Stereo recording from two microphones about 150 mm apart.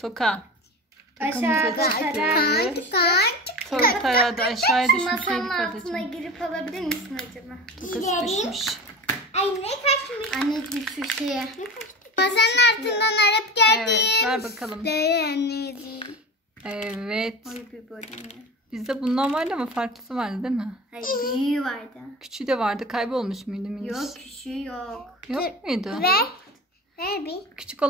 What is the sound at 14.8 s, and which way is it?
Child singing, 90° left.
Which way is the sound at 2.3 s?
90° left.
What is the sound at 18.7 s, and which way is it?
Speech, 5° right (ahead or behind).